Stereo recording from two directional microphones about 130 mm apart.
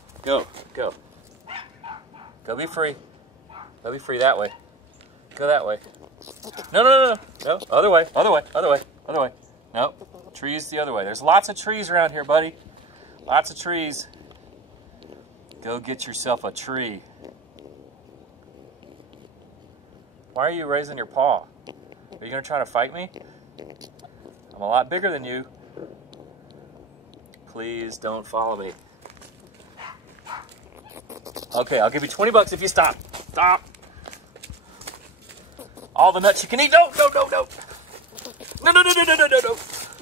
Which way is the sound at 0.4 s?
45° right (ahead or behind).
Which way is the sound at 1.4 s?
45° right (ahead or behind).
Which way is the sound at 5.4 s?
55° right (ahead or behind).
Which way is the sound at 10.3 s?
60° right (ahead or behind).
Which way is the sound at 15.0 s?
40° right (ahead or behind).